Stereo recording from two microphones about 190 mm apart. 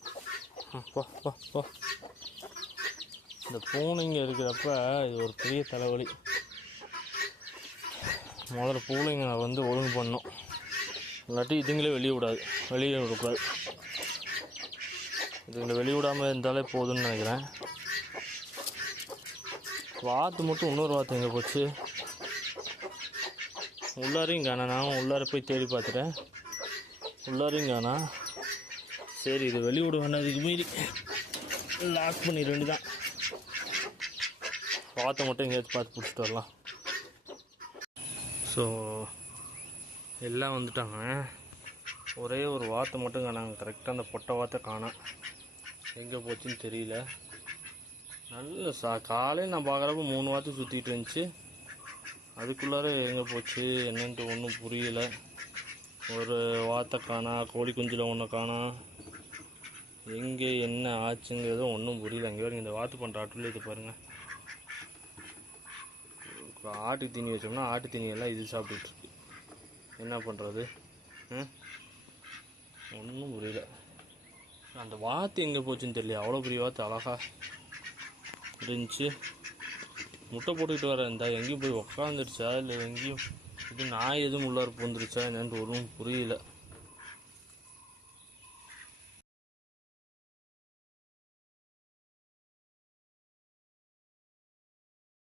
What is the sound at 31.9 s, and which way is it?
Speech, 40° left (ahead or behind).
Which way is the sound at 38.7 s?
5° right (ahead or behind).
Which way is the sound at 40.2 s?
15° right (ahead or behind).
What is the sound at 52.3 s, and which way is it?
Speech, 15° right (ahead or behind).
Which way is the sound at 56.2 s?
20° right (ahead or behind).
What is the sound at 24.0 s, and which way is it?
Speech, 10° left (ahead or behind).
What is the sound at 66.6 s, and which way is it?
Speech, 15° right (ahead or behind).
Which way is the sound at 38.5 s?
15° right (ahead or behind).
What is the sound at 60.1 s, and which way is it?
Speech, 30° right (ahead or behind).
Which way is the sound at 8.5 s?
Centre (ahead or behind).